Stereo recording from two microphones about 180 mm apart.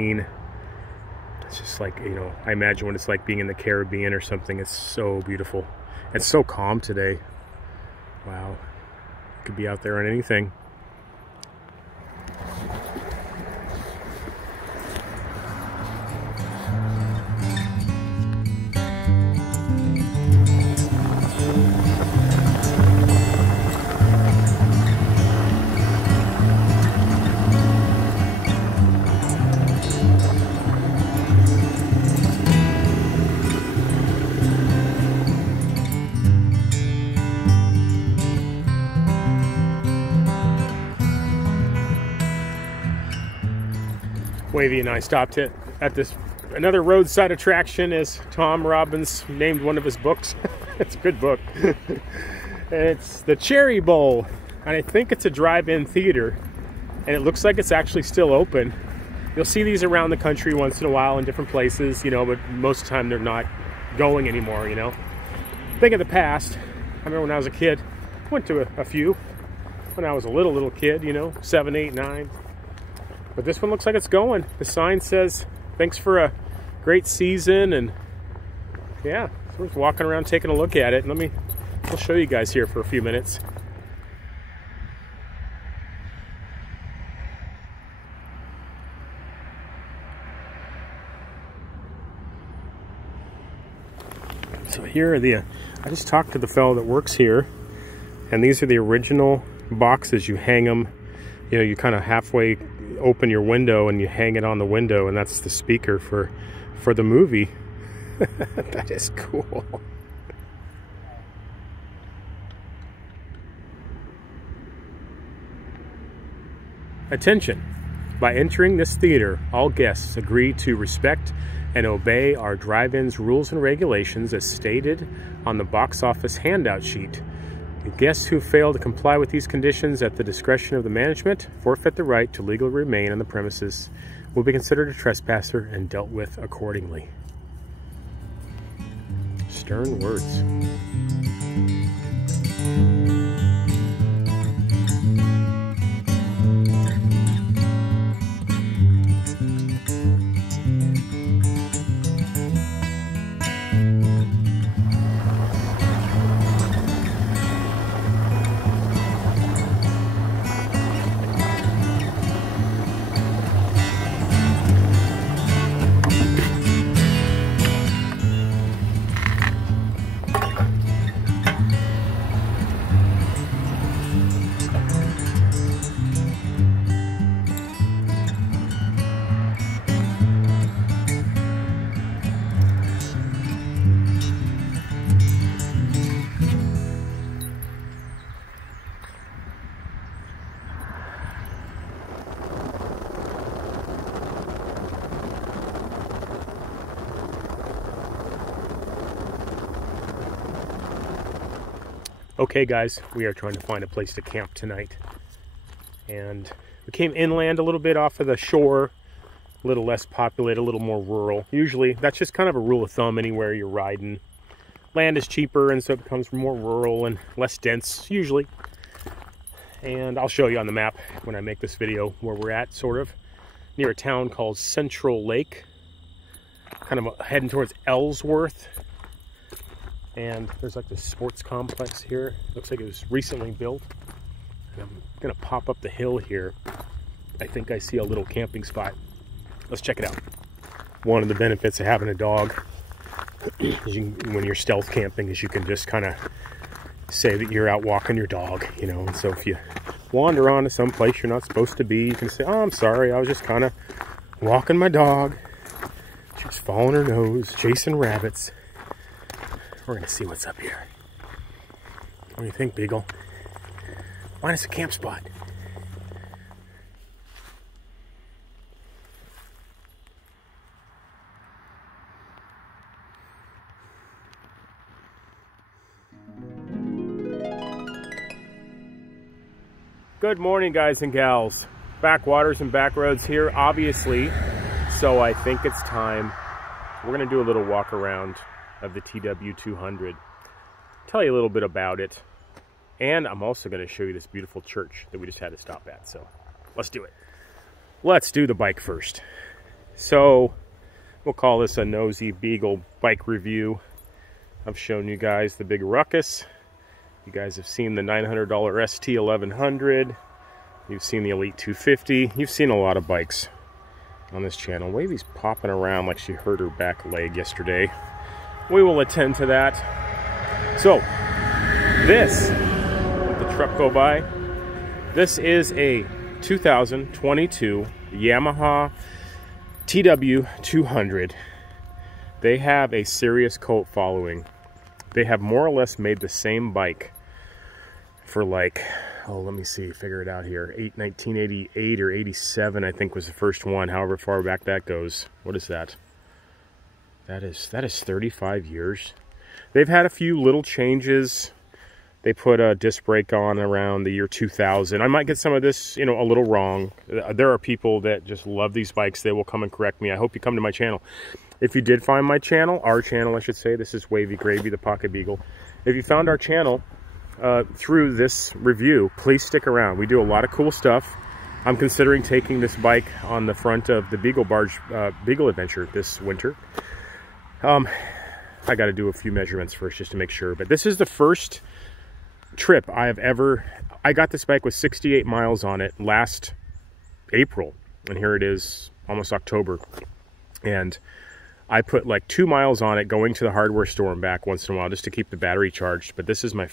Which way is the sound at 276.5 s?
Centre (ahead or behind).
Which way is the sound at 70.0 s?
10° right (ahead or behind).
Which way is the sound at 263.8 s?
10° right (ahead or behind).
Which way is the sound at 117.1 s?
10° right (ahead or behind).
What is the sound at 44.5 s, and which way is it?
Speech, 5° right (ahead or behind).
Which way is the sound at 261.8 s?
10° right (ahead or behind).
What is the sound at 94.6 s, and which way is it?
Speech, 10° right (ahead or behind).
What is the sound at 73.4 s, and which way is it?
Speech, 10° right (ahead or behind).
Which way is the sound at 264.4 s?
10° right (ahead or behind).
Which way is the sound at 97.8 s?
10° right (ahead or behind).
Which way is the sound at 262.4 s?
10° right (ahead or behind).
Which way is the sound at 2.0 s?
5° right (ahead or behind).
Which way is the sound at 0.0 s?
5° right (ahead or behind).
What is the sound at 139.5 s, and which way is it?
Music, 10° right (ahead or behind).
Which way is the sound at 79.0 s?
10° right (ahead or behind).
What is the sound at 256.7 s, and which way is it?
Speech, 5° right (ahead or behind).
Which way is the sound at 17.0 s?
Centre (ahead or behind).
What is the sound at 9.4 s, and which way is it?
Speech, 10° right (ahead or behind).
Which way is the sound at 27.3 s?
Centre (ahead or behind).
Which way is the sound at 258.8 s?
5° left (ahead or behind).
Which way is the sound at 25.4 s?
Centre (ahead or behind).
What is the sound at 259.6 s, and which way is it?
Speech, centre (ahead or behind).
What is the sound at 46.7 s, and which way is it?
Speech, centre (ahead or behind).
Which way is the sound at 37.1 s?
Centre (ahead or behind).